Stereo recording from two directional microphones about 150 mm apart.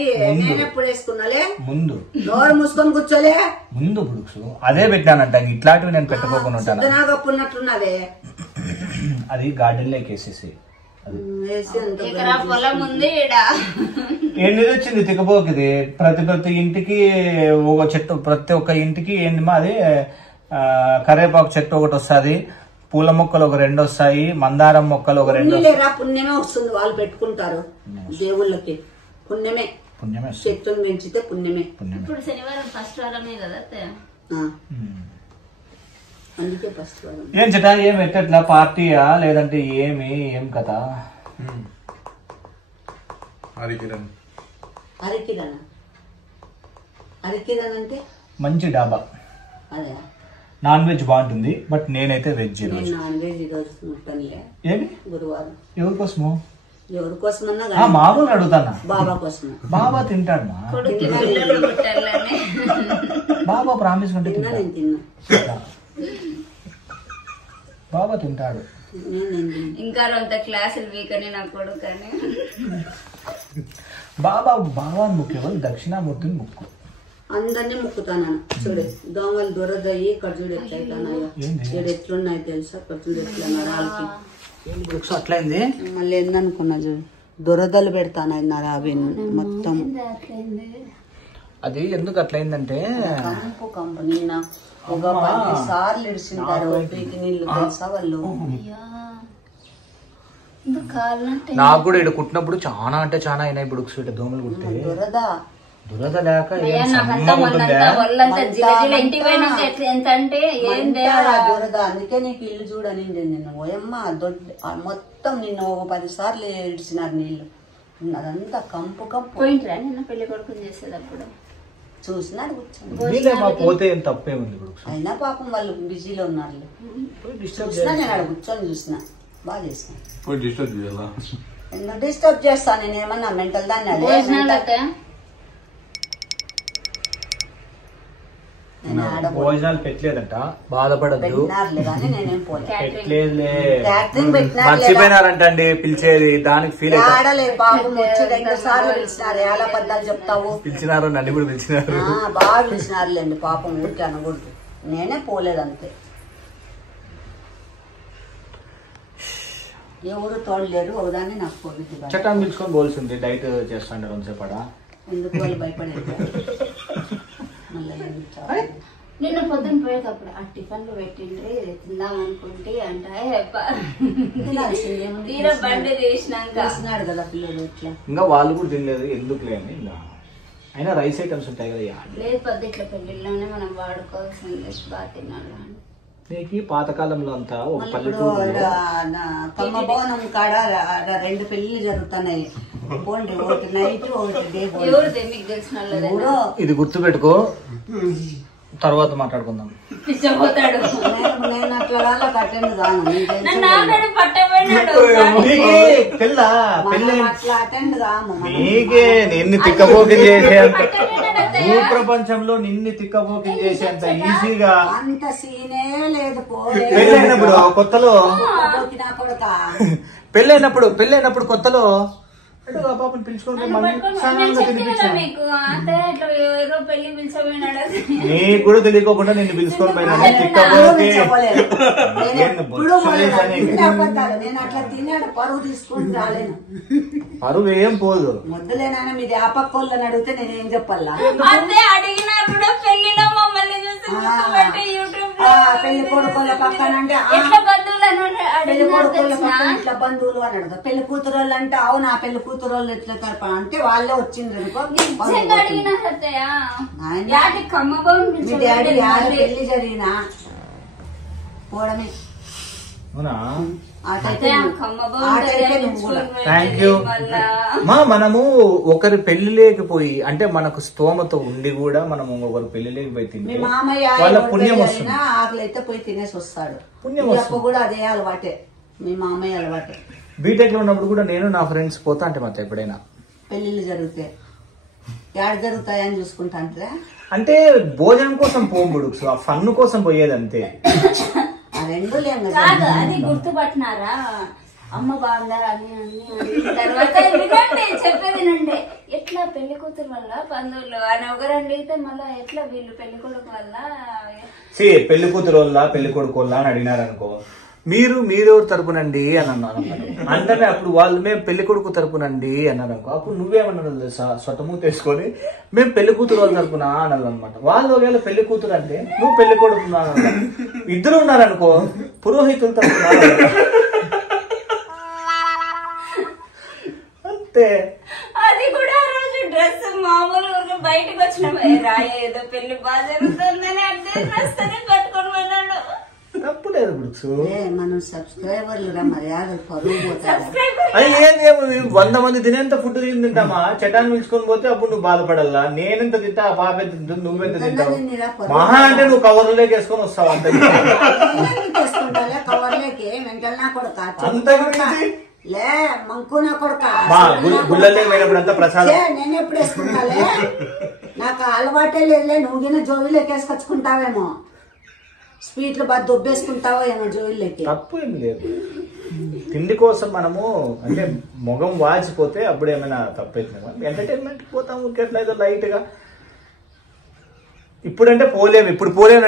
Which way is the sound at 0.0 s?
35° left (ahead or behind).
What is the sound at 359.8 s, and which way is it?
Speech, centre (ahead or behind).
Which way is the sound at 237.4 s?
20° right (ahead or behind).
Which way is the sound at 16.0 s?
15° right (ahead or behind).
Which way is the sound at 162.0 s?
10° right (ahead or behind).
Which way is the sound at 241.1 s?
10° right (ahead or behind).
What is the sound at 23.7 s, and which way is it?
Speech, 20° right (ahead or behind).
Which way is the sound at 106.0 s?
10° right (ahead or behind).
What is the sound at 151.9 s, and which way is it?
Speech, 30° left (ahead or behind).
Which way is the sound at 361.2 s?
25° left (ahead or behind).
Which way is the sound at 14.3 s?
10° right (ahead or behind).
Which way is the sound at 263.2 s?
20° right (ahead or behind).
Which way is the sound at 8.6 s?
15° right (ahead or behind).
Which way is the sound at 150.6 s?
15° right (ahead or behind).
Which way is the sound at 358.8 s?
25° left (ahead or behind).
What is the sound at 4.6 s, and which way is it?
Speech, 20° right (ahead or behind).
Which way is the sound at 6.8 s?
35° left (ahead or behind).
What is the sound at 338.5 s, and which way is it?
A man's voice, 35° left (ahead or behind).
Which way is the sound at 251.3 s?
40° left (ahead or behind).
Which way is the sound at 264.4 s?
20° right (ahead or behind).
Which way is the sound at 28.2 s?
40° left (ahead or behind).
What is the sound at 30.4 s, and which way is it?
Speech, 35° left (ahead or behind).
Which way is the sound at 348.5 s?
15° right (ahead or behind).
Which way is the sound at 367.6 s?
15° right (ahead or behind).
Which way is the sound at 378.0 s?
15° right (ahead or behind).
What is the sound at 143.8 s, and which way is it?
Speech, 25° left (ahead or behind).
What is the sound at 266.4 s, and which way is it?
Speech, 20° right (ahead or behind).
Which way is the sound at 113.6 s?
30° left (ahead or behind).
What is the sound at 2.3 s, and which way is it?
Speech, 35° left (ahead or behind).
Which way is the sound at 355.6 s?
25° left (ahead or behind).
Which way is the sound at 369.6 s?
15° right (ahead or behind).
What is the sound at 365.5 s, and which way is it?
A woman's voice, 30° left (ahead or behind).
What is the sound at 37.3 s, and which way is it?
Speech, 20° right (ahead or behind).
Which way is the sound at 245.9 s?
45° left (ahead or behind).